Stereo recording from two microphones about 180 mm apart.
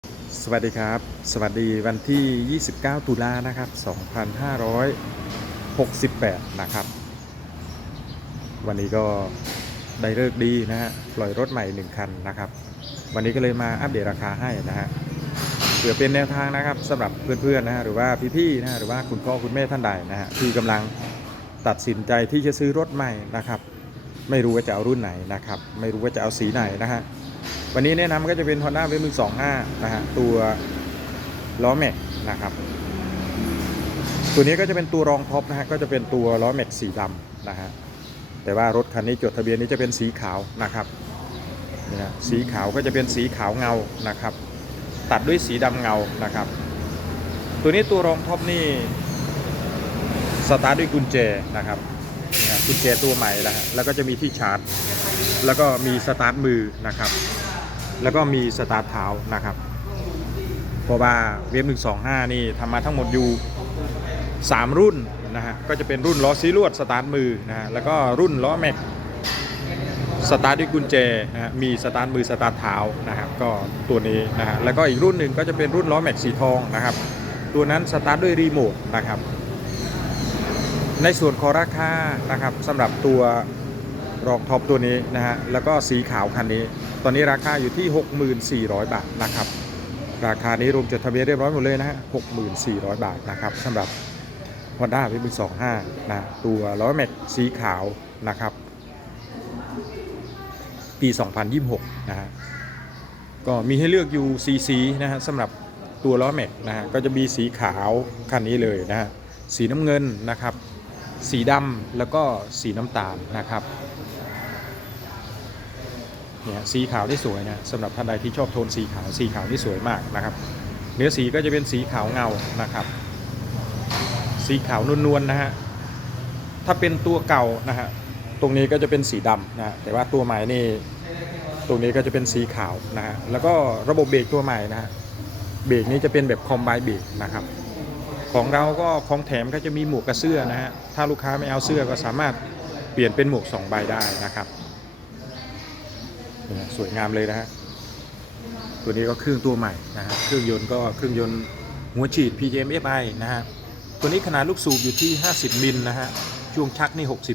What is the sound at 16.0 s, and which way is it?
Speech, 10° right (ahead or behind).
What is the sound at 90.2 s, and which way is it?
Speech, 10° right (ahead or behind).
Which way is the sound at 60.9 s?
15° right (ahead or behind).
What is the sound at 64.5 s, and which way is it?
Speech, 5° right (ahead or behind).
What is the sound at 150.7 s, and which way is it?
Speech, 15° right (ahead or behind).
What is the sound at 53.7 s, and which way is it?
Speech, 15° right (ahead or behind).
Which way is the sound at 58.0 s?
15° right (ahead or behind).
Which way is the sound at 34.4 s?
15° right (ahead or behind).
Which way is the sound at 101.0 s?
15° right (ahead or behind).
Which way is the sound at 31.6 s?
20° right (ahead or behind).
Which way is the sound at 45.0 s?
5° right (ahead or behind).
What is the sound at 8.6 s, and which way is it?
Speech, 15° right (ahead or behind).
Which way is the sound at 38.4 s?
15° right (ahead or behind).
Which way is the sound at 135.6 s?
15° right (ahead or behind).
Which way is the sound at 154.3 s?
15° right (ahead or behind).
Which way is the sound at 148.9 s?
15° right (ahead or behind).